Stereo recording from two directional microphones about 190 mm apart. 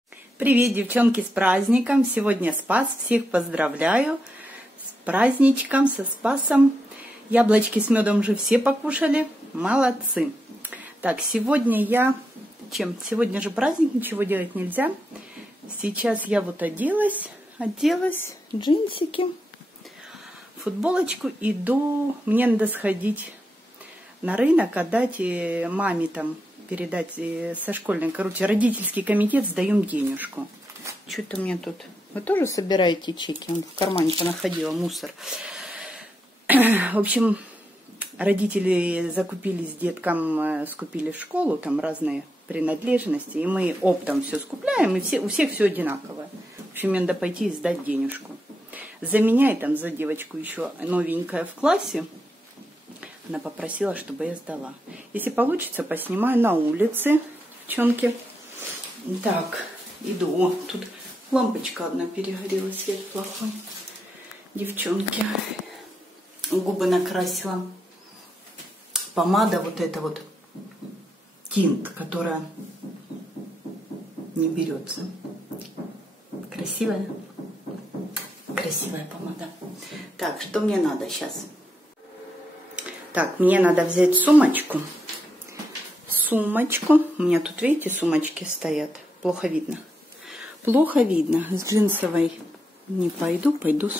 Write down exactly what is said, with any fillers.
Привет, девчонки, с праздником! Сегодня Спас, всех поздравляю с праздничком, со Спасом. Яблочки с медом уже все покушали, молодцы. Так, сегодня я... Чем? Сегодня же праздник, ничего делать нельзя. Сейчас я вот оделась, оделась, джинсики, футболочку, иду. Мне надо сходить на рынок, отдать маме там, передать со школьной, короче, родительский комитет, сдаем денежку. Что-то у меня тут... Вы тоже собираете чеки? Он в кармане понаходила мусор. В общем, родители закупили с детком, скупили в школу, там разные принадлежности, и мы оптом все скупляем, и все, у всех все одинаковое. В общем, мне надо пойти и сдать денежку. За меня и там за девочку еще новенькая в классе. Она попросила, чтобы я сдала. Если получится, поснимаю на улице, девчонки. Так, иду. О, тут лампочка одна перегорела, свет плохой. Девчонки, губы накрасила. Помада вот эта вот, тинт, которая не берется. Красивая? Красивая помада. Так, что мне надо сейчас? Так, мне надо взять сумочку. Сумочку. У меня тут, видите, сумочки стоят. Плохо видно. Плохо видно. С джинсовой не пойду, пойду с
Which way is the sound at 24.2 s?
5° right (ahead or behind).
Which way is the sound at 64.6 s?
10° right (ahead or behind).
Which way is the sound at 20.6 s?
5° right (ahead or behind).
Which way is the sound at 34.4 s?
Centre (ahead or behind).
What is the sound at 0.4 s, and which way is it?
A woman's voice, 10° right (ahead or behind).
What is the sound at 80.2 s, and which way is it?
Speech, centre (ahead or behind).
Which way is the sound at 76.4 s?
Centre (ahead or behind).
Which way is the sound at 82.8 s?
5° right (ahead or behind).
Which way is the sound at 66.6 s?
Centre (ahead or behind).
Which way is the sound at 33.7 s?
10° left (ahead or behind).